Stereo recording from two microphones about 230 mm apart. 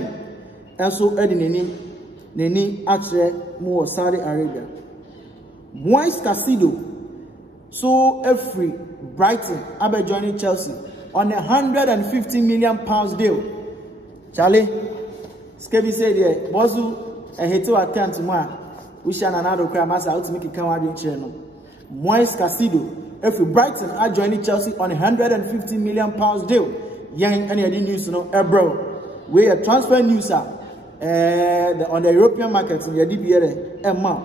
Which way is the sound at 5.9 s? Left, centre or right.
Centre.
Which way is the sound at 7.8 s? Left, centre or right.
Centre.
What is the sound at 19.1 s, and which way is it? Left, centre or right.
A man's voice, centre.